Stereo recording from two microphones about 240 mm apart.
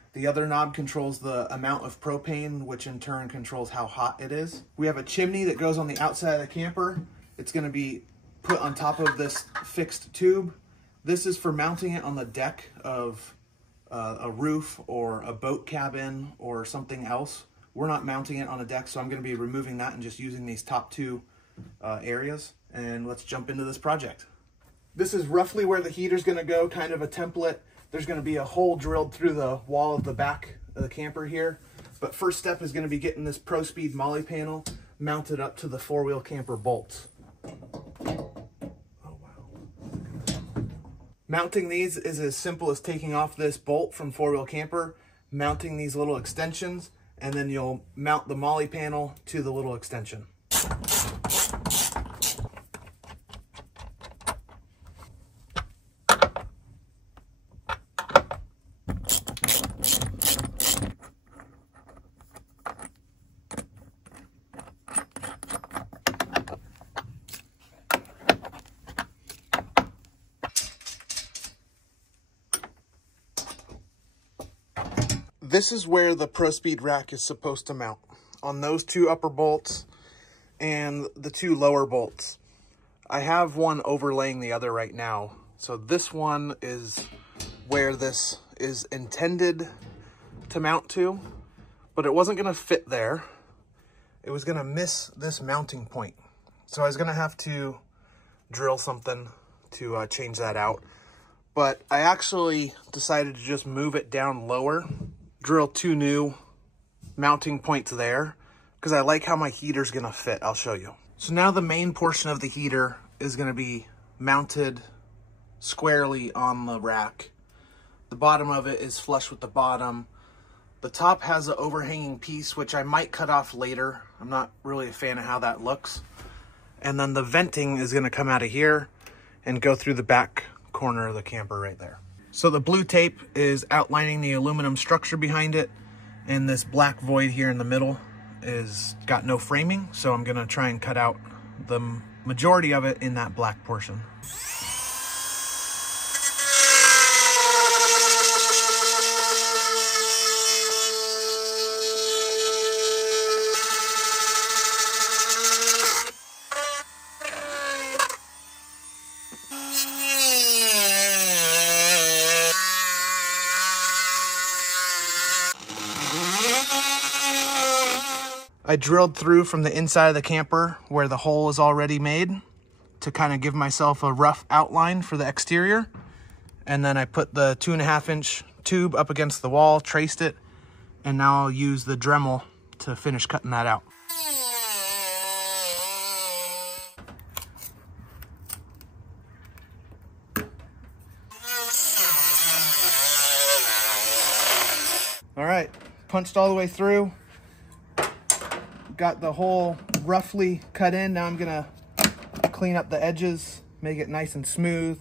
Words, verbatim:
The other knob controls the amount of propane, which in turn controls how hot it is. We have a chimney that goes on the outside of the camper. It's going to be put on top of this fixed tube. This is for mounting it on the deck of uh, a roof or a boat cabin or something else. We're not mounting it on a deck, so I'm going to be removing that and just using these top two uh, areas. And let's jump into this project. This is roughly where the heater's going to go, kind of a template. There's going to be a hole drilled through the wall of the back of the camper here. But first step is going to be getting this ProSpeed Molly panel mounted up to the four-wheel camper bolts. Oh, wow. Mounting these is as simple as taking off this bolt from four-wheel camper, mounting these little extensions, and then you'll mount the Molly panel to the little extension. This is where the ProSpeed rack is supposed to mount, on those two upper bolts and the two lower bolts. I have one overlaying the other right now. So this one is where this is intended to mount to, but it wasn't going to fit there. It was going to miss this mounting point. So I was going to have to drill something to uh, change that out. But I actually decided to just move it down lower, drill two new mounting points there, because I like how my heater's gonna fit. I'll show you. So now the main portion of the heater is gonna be mounted squarely on the rack. The bottom of it is flush with the bottom. The top has an overhanging piece, which I might cut off later. I'm not really a fan of how that looks. And then the venting is gonna come out of here and go through the back corner of the camper right there. So the blue tape is outlining the aluminum structure behind it, and this black void here in the middle is got no framing, so I'm gonna try and cut out the majority of it in that black portion. I drilled through from the inside of the camper where the hole is already made to kind of give myself a rough outline for the exterior. And then I put the two and a half inch tube up against the wall, traced it, and now I'll use the Dremel to finish cutting that out. All right, punched all the way through. Got the hole roughly cut in. Now I'm gonna clean up the edges, make it nice and smooth.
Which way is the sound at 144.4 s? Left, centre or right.
Centre.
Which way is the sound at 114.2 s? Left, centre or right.
Centre.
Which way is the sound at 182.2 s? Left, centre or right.
Centre.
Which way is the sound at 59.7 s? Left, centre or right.
Centre.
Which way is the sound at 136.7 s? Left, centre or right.
Centre.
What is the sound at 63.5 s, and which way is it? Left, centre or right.
Keys jangling, centre.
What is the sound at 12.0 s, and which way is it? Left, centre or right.
Speech, right.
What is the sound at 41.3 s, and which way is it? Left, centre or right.
Speech, centre.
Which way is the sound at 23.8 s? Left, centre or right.
Right.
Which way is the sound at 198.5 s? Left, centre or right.
Centre.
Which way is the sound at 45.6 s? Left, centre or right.
Centre.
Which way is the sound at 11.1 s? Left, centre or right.
Centre.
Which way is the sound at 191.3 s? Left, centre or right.
Centre.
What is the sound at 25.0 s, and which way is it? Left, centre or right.
Speech, centre.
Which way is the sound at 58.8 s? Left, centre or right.
Centre.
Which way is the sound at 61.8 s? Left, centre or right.
Centre.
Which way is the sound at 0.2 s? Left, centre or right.
Centre.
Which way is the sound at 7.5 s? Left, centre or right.
Centre.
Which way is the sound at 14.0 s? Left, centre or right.
Right.